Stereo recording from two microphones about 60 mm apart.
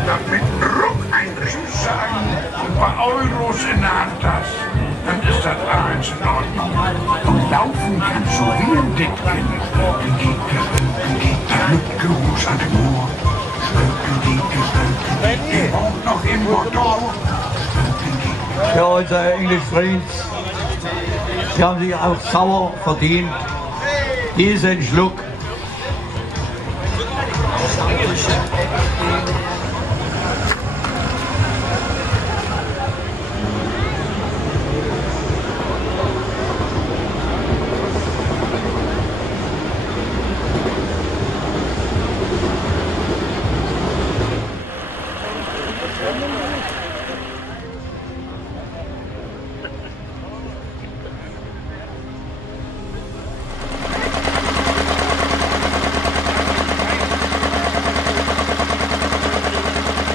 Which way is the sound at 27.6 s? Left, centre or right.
Left.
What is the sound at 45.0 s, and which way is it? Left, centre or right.
Vehicle, right.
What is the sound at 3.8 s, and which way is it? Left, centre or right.
Music, left.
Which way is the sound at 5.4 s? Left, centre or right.
Left.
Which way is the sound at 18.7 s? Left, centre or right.
Left.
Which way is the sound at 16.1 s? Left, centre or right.
Centre.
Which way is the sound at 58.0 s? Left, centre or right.
Right.